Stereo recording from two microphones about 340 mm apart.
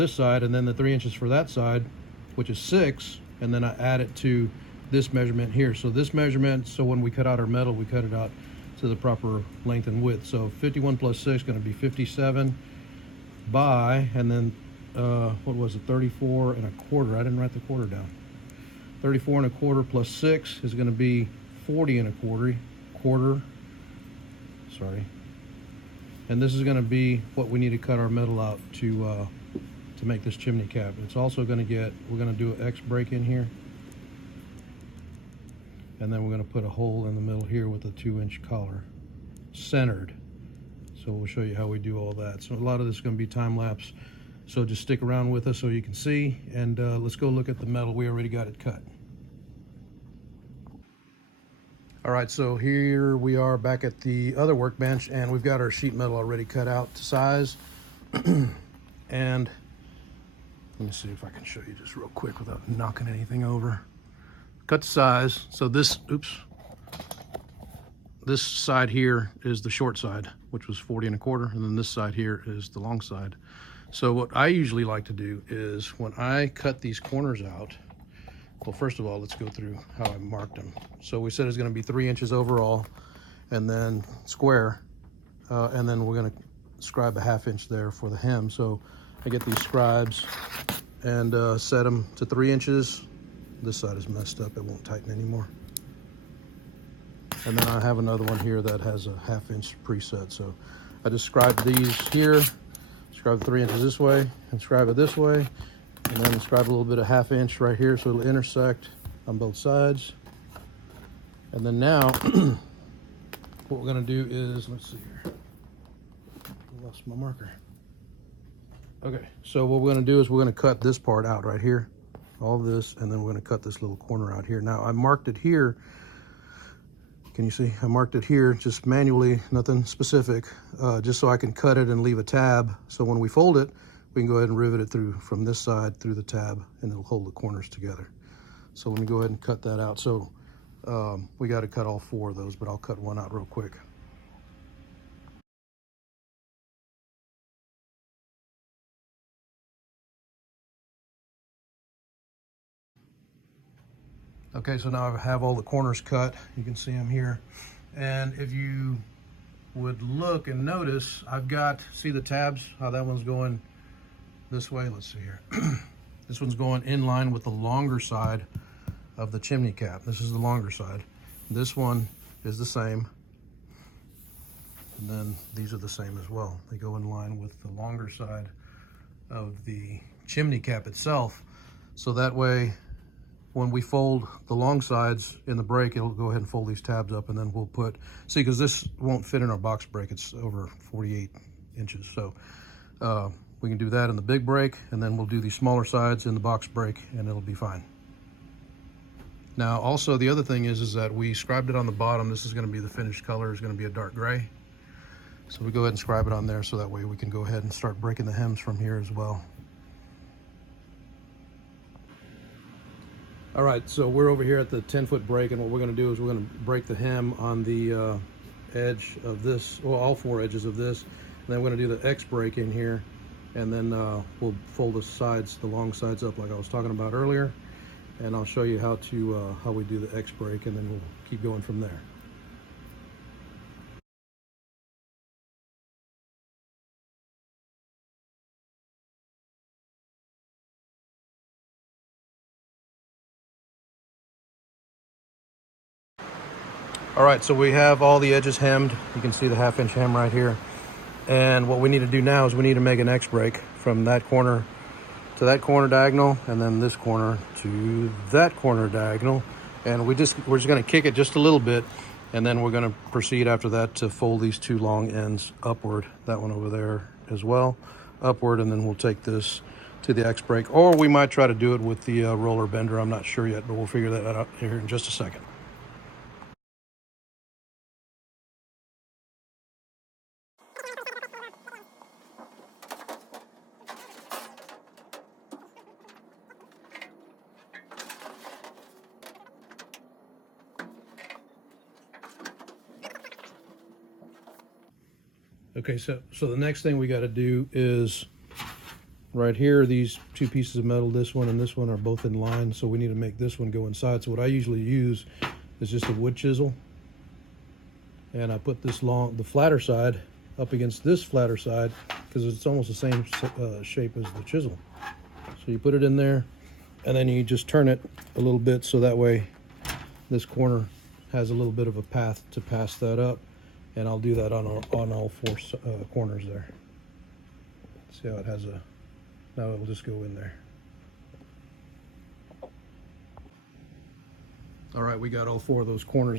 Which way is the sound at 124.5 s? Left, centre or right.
Right.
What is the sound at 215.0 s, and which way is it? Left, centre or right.
Speech, right.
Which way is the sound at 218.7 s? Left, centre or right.
Centre.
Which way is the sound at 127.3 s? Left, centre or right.
Centre.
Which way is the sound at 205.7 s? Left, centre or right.
Centre.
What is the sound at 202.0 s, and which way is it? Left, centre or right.
Speech, centre.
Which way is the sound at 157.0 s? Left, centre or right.
Centre.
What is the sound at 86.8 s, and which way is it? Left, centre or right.
Speech, centre.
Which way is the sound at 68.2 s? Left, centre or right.
Centre.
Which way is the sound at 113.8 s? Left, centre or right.
Centre.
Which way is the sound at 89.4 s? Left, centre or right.
Centre.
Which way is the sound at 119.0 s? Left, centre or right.
Right.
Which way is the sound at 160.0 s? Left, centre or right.
Centre.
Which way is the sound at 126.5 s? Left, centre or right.
Centre.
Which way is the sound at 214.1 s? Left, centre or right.
Right.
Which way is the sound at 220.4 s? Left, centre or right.
Centre.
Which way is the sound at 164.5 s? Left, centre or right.
Centre.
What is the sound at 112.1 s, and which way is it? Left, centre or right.
Throat clearing, centre.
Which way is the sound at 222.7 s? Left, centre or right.
Right.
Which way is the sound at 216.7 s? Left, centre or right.
Right.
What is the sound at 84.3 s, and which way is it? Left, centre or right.
Speech, centre.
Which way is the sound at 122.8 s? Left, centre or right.
Centre.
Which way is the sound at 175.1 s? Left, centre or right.
Centre.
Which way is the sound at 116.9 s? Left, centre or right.
Centre.